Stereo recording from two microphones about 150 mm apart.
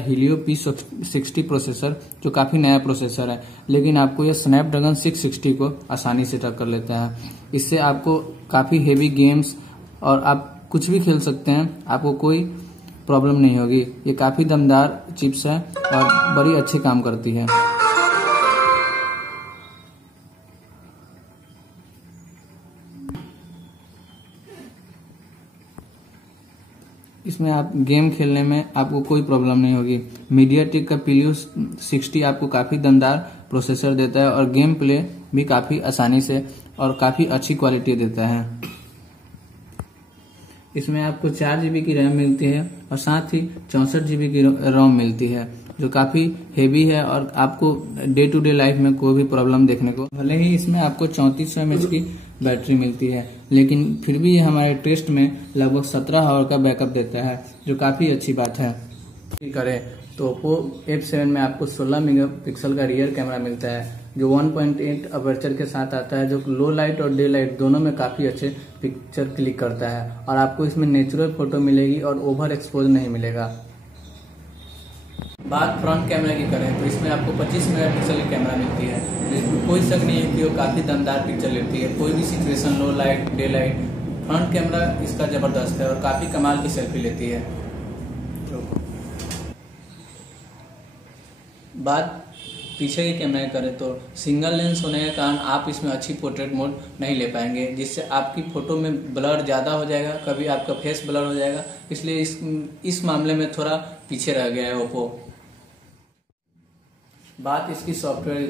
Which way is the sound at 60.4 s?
15° left (ahead or behind).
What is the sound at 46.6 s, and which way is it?
Speech, 50° left (ahead or behind).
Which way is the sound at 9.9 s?
30° left (ahead or behind).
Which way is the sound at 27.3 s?
45° left (ahead or behind).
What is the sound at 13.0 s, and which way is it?
Speech, 40° left (ahead or behind).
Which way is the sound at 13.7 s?
30° left (ahead or behind).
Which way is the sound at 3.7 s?
30° left (ahead or behind).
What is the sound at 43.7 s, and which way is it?
Speech, 60° left (ahead or behind).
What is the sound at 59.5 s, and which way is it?
A man's voice, centre (ahead or behind).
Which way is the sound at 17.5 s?
20° left (ahead or behind).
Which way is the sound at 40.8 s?
65° left (ahead or behind).